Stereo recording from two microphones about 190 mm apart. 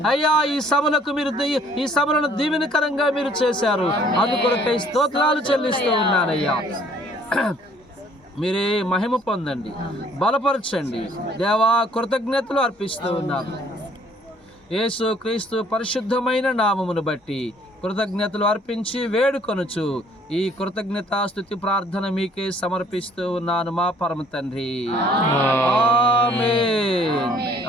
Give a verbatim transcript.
అయ్యా ఈ సభలకు మీరు ఈ సభలను దీవెనకరంగా మీరు చేశారు, అందుకొరకై స్తోత్రాలు చెల్లిస్తూ ఉన్నానయ్యా. మీరే మహిమ పొందండి, బలపరచండి దేవా. కృతజ్ఞతలు అర్పిస్తూ ఉన్నాను యేసు క్రీస్తు పరిశుద్ధమైన నామమును బట్టి కృతజ్ఞతలు అర్పించి వేడుకొనుచు ఈ కృతజ్ఞతాస్తుతి ప్రార్థన మీకే సమర్పిస్తూ ఉన్నాను మా పరమ తండ్రి. ఆమేన్.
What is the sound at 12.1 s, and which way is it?
Speech, 5° left (ahead or behind).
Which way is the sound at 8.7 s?
Centre (ahead or behind).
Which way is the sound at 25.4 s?
10° left (ahead or behind).